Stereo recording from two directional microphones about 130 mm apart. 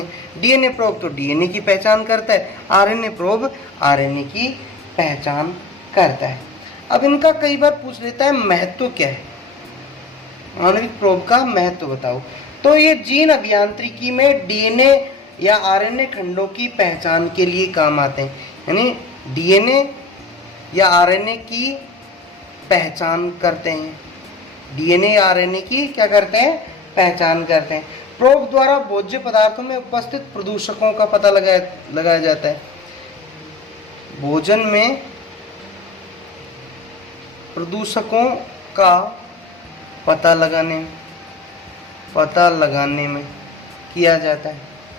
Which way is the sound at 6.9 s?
35° left (ahead or behind).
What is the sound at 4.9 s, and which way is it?
Speech, 45° left (ahead or behind).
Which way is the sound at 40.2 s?
25° left (ahead or behind).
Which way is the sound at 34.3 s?
45° left (ahead or behind).